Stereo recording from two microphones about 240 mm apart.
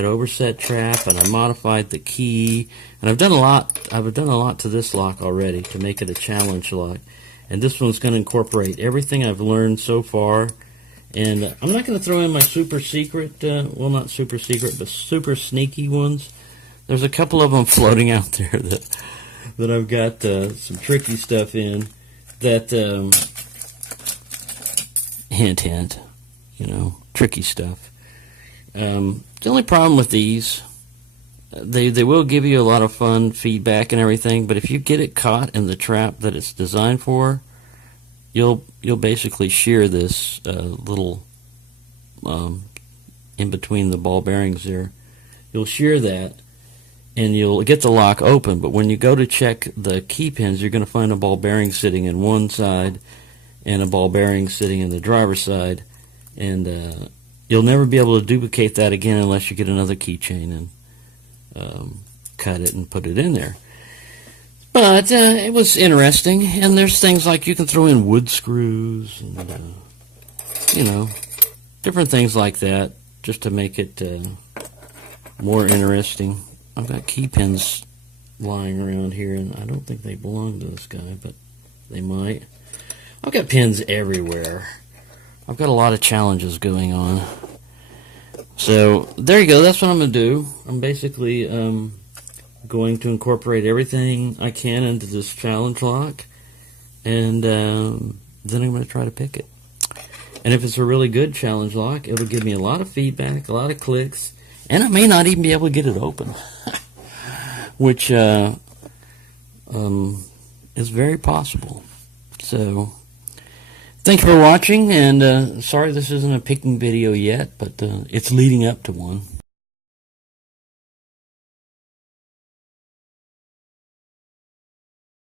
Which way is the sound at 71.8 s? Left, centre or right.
Right.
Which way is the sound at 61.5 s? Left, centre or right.
Right.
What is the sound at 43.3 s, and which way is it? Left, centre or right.
Speech, right.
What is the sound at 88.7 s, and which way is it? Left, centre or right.
Speech, right.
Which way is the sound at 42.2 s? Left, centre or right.
Right.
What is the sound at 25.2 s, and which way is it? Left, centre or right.
Speech, right.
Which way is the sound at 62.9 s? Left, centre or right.
Right.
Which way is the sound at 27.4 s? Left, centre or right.
Right.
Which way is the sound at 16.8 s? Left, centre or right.
Right.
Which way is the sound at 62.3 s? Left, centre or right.
Right.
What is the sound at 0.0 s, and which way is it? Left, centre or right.
Speech, right.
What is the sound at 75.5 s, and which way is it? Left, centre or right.
Speech, right.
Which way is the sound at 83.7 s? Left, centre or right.
Right.